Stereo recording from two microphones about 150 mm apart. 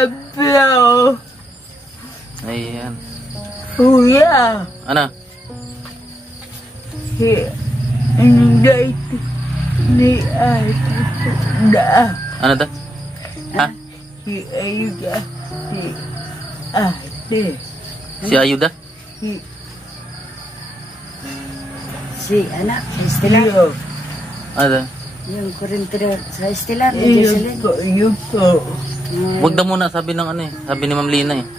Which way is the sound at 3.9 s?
20° left (ahead or behind).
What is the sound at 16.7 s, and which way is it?
Cricket, 25° left (ahead or behind).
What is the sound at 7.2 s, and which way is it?
Speech, 20° left (ahead or behind).